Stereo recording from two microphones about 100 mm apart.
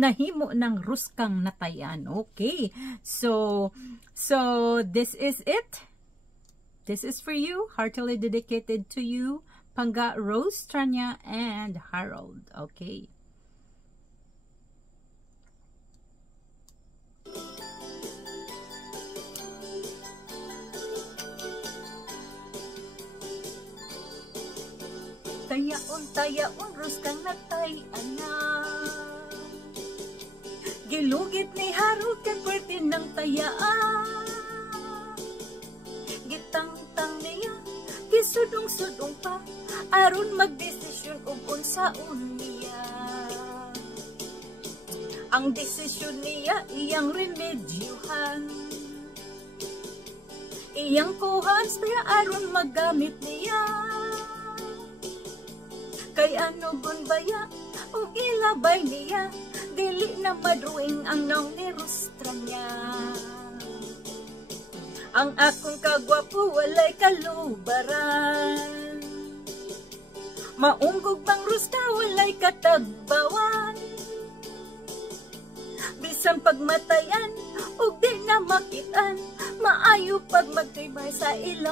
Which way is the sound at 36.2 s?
15° right (ahead or behind).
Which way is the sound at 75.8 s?
20° right (ahead or behind).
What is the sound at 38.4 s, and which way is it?
Music, 15° right (ahead or behind).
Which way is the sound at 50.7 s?
20° right (ahead or behind).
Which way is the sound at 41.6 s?
20° right (ahead or behind).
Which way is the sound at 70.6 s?
20° right (ahead or behind).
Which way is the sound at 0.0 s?
15° right (ahead or behind).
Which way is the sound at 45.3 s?
20° right (ahead or behind).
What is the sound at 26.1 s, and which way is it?
Music, 15° right (ahead or behind).